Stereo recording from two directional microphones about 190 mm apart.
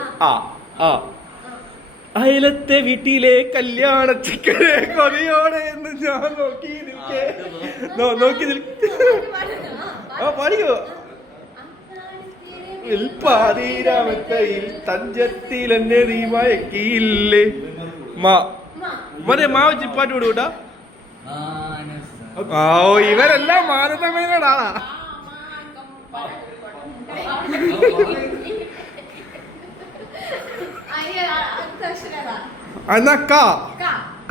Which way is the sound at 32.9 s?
15° right (ahead or behind).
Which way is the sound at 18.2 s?
25° right (ahead or behind).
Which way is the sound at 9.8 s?
15° right (ahead or behind).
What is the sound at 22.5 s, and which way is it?
A man's voice, centre (ahead or behind).